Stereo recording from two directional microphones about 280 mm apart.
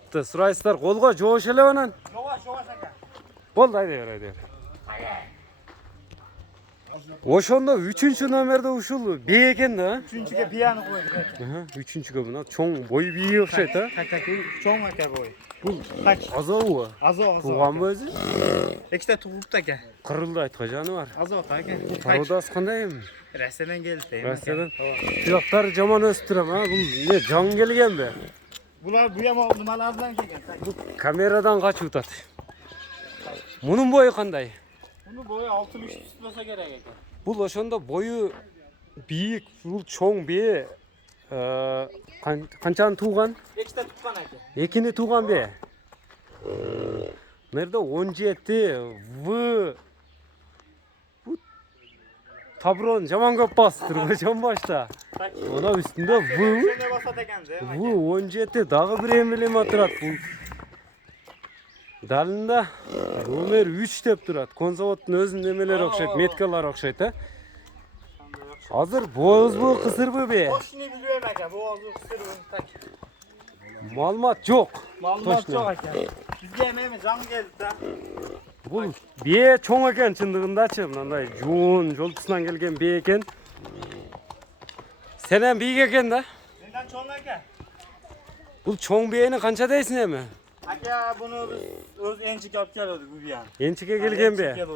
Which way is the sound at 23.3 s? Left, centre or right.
Left.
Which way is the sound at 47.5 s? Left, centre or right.
Centre.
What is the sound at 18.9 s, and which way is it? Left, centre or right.
Speech, left.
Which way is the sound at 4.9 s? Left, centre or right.
Centre.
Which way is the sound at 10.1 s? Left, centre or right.
Centre.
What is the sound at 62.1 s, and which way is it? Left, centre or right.
Speech, centre.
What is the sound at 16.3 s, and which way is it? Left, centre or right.
Speech, centre.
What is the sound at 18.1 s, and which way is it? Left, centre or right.
Speech, centre.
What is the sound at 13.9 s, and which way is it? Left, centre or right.
Speech, left.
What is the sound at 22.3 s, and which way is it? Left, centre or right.
Speech, centre.